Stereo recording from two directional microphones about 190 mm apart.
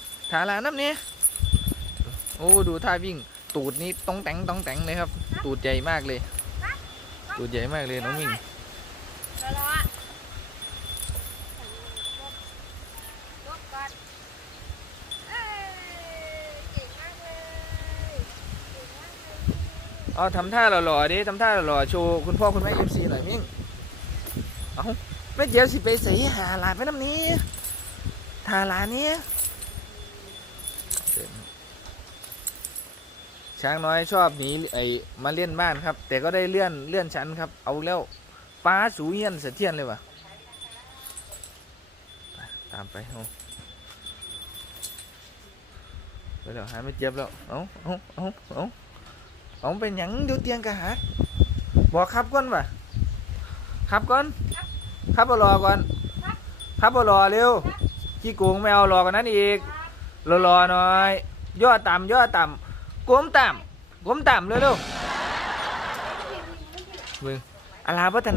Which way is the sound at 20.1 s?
10° left (ahead or behind).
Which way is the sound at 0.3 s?
Centre (ahead or behind).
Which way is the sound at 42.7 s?
10° left (ahead or behind).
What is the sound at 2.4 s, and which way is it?
Speech, 5° left (ahead or behind).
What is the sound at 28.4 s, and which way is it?
Speech, 15° left (ahead or behind).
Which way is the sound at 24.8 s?
15° left (ahead or behind).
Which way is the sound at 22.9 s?
20° left (ahead or behind).